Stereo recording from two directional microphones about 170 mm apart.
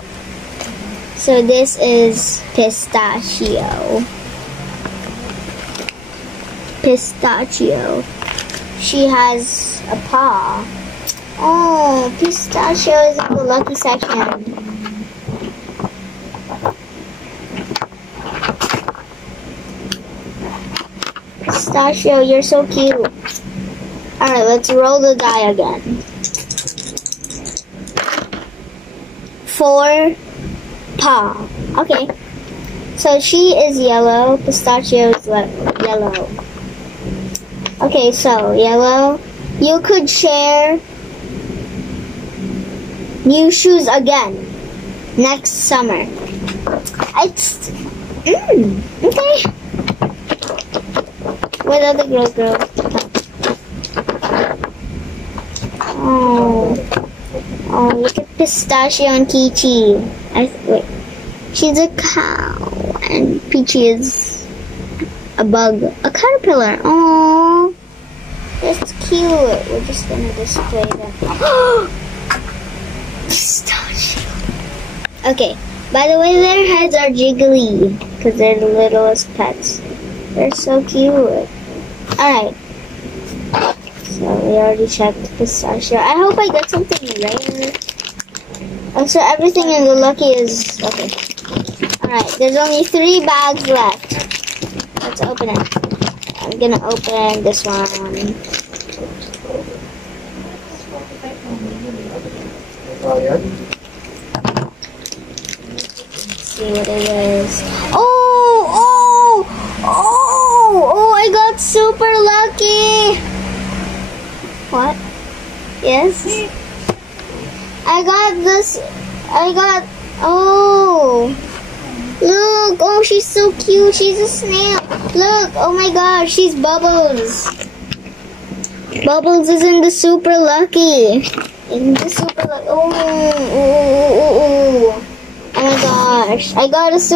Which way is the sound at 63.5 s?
20° right (ahead or behind).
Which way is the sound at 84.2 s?
20° right (ahead or behind).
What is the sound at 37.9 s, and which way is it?
Speech, 20° right (ahead or behind).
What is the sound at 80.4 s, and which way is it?
Speech, 15° right (ahead or behind).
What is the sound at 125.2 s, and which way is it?
A child's voice, 20° right (ahead or behind).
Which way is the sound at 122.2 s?
20° right (ahead or behind).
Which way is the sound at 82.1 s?
20° right (ahead or behind).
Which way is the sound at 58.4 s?
25° right (ahead or behind).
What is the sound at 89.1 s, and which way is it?
A child's voice, 15° right (ahead or behind).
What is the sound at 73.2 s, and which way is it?
Music, 20° right (ahead or behind).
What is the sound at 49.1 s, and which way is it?
A woman's voice, 20° right (ahead or behind).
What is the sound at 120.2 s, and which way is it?
A child's voice, 25° right (ahead or behind).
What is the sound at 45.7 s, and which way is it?
Speech, 25° right (ahead or behind).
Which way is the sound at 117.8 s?
20° right (ahead or behind).